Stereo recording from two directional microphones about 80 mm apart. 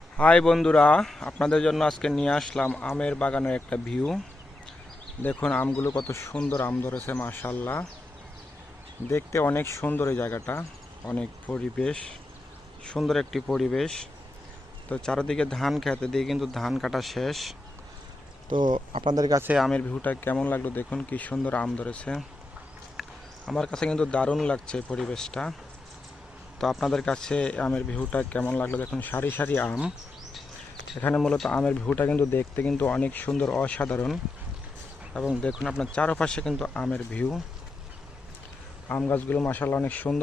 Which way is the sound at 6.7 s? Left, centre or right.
Left.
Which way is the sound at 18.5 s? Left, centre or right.
Right.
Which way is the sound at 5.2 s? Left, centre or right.
Centre.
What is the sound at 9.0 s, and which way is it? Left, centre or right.
Speech, left.